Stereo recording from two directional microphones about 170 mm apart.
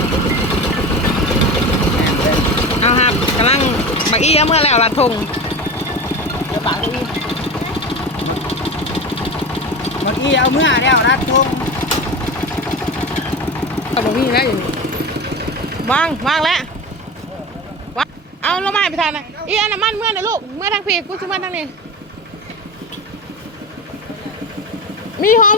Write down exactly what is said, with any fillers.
เอาครับกำลังบักอี้เอาเมื่อแล้วลัดทงเดี๋ยวบักอี้บักอี้เอาเมื่อแล้วลัดทงเอาบักอี้แล้วอย่างนี้วางวางแล้ววางเอาลงมาไปทานนะอีอันน้ำมันเมื่อนะลูกเมื่อทางผีกูจะมาทางนี้มีหอม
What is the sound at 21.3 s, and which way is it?
Speech, 10° right (ahead or behind).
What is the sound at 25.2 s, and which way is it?
Speech, 55° left (ahead or behind).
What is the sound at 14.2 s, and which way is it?
Speech, 65° left (ahead or behind).